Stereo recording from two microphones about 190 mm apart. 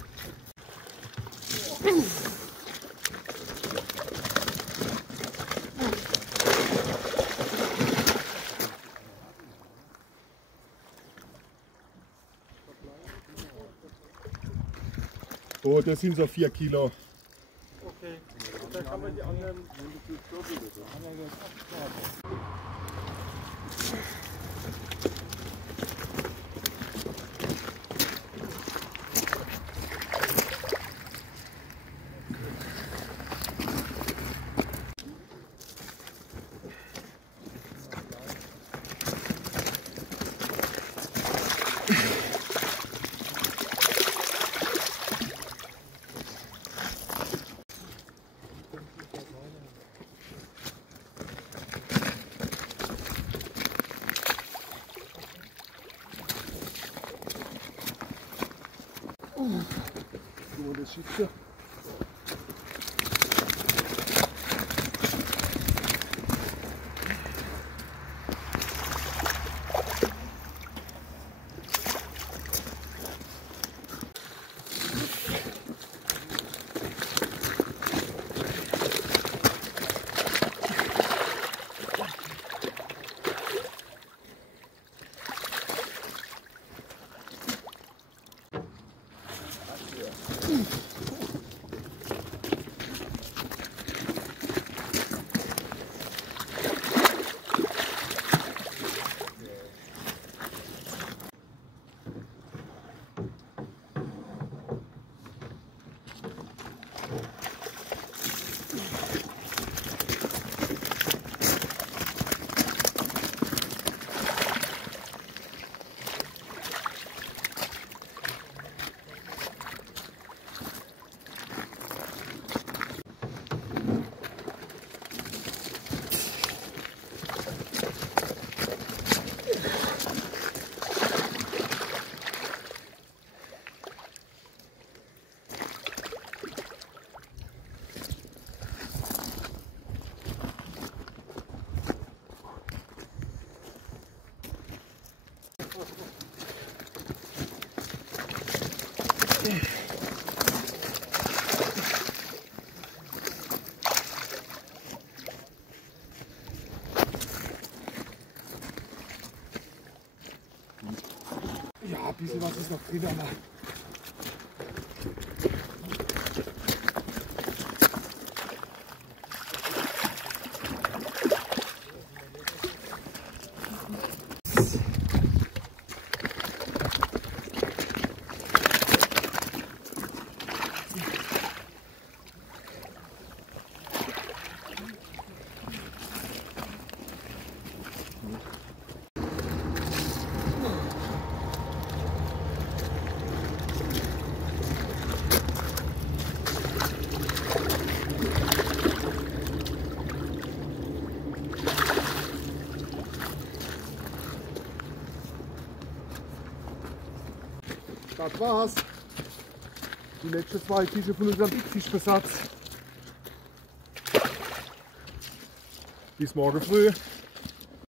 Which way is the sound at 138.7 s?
10° left (ahead or behind).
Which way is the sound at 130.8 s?
10° left (ahead or behind).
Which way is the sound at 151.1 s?
5° left (ahead or behind).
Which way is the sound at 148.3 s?
15° left (ahead or behind).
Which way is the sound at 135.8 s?
5° right (ahead or behind).